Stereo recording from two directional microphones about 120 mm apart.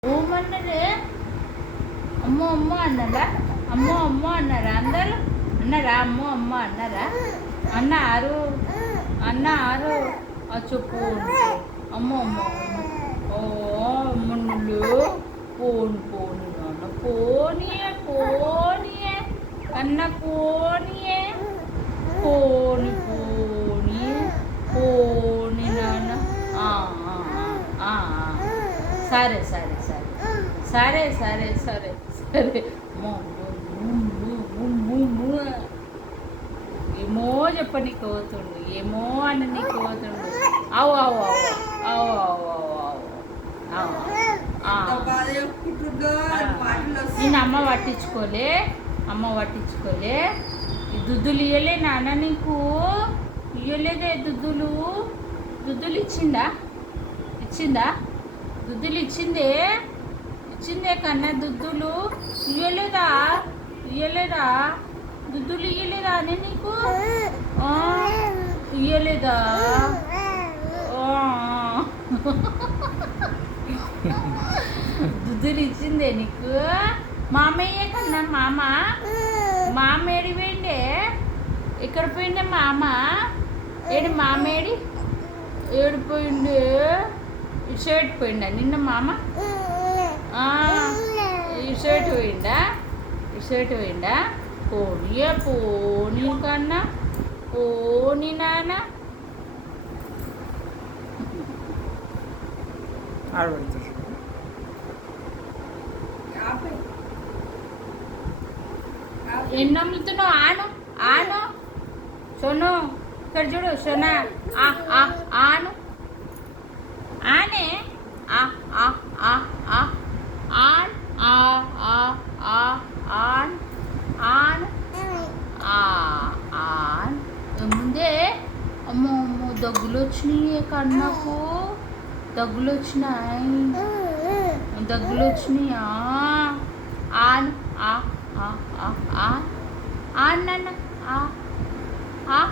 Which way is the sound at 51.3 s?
25° right (ahead or behind).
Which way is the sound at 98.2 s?
35° right (ahead or behind).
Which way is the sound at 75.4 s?
25° right (ahead or behind).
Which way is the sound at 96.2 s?
35° right (ahead or behind).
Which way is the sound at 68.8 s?
20° right (ahead or behind).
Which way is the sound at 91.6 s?
40° right (ahead or behind).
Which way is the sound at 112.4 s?
20° right (ahead or behind).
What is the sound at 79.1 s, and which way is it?
Baby cry, 30° left (ahead or behind).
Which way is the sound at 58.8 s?
30° right (ahead or behind).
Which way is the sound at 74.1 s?
20° right (ahead or behind).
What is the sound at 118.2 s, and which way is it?
Duck, 20° right (ahead or behind).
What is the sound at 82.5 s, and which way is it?
A woman's voice, 35° right (ahead or behind).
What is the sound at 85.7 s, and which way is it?
A woman's voice, 30° right (ahead or behind).